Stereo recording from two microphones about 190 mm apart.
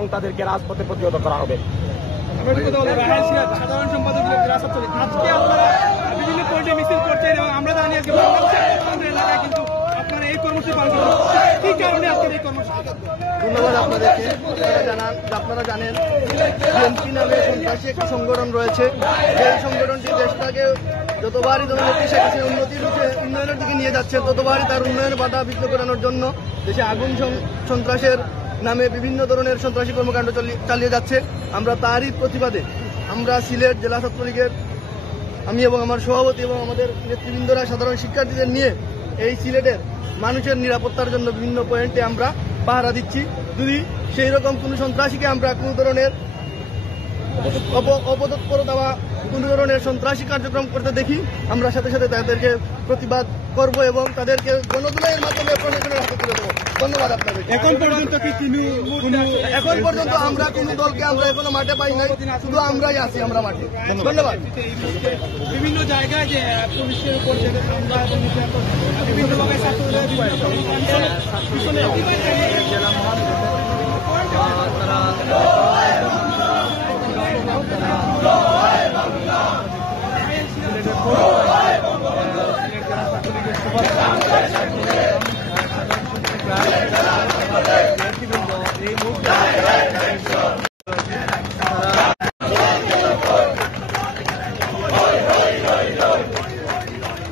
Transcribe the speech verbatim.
তাদেরকে রাজপথে প্রতিহত করা হবে। সাধারণ সম্পাদক আজকে আপনারা বিভিন্ন পয়েন্টে মিছিল করছেন এবং আমরা জানি আজকে এলাকায় কিন্তু আপনারা এই কর্মসূচি পালন করছেন, কি কারণে আজকের এই কর্মসূচি? ধন্যবাদ আপনাদেরকে। জানান আপনারা জানেন বিএনপি নামে সন্ত্রাসী একটি সংগঠন রয়েছে, এই সংগঠনটি দেশটাকে যতবারই ধরনের সেখানে উন্নতির উন্নয়নের দিকে নিয়ে যাচ্ছে ততবারই তার উন্নয়নের বাধা বিঘ্ন করানোর জন্য দেশে আগুন সন্ত্রাসের নামে বিভিন্ন ধরনের সন্ত্রাসী কর্মকাণ্ড চালিয়ে যাচ্ছে। আমরা তারই প্রতিবাদে আমরা সিলেট জেলা ছাত্রলীগের আমি এবং আমার সভাপতি এবং আমাদের নেতৃবৃন্দরা সাধারণ শিক্ষার্থীদের নিয়ে এই সিলেটের মানুষের নিরাপত্তার জন্য বিভিন্ন পয়েন্টে আমরা পাহারা দিচ্ছি। যদি সেই রকম কোনো সন্ত্রাসীকে আমরা কোনো ধরনের অপতৎপরতা বা কোনো ধরনের সন্ত্রাসী কার্যক্রম করতে দেখি আমরা সাথে সাথে তাদেরকে প্রতিবাদ করব এবং তাদেরকে গণদুলাইয়ের মাধ্যমে প্রশাসনের হাতে তুলে দেবো। ধন্যবাদ আপনাদের। এখন পর্যন্ত কি এখন পর্যন্ত আমরা কোনো দলকে আমরা এখনো মাঠে পাই নাই, শুধু আমরাই আছি আমরা মাঠে। ধন্যবাদ। বিভিন্ন জায়গায় যে পুলিশের উপর বিভিন্ন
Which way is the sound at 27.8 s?
10° left (ahead or behind).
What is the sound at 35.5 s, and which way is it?
A man's voice, 5° left (ahead or behind).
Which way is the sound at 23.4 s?
5° left (ahead or behind).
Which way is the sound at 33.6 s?
10° left (ahead or behind).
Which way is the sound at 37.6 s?
15° left (ahead or behind).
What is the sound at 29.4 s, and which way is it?
A man's voice, 5° left (ahead or behind).